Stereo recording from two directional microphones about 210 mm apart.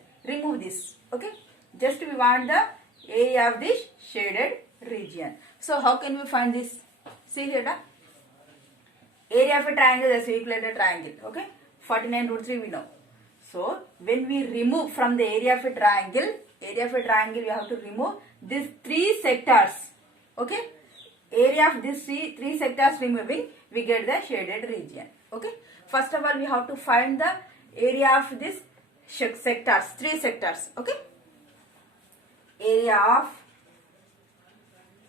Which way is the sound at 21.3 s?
10° left (ahead or behind).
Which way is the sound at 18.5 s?
10° left (ahead or behind).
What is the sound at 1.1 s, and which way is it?
A woman's voice, 10° left (ahead or behind).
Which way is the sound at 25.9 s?
15° left (ahead or behind).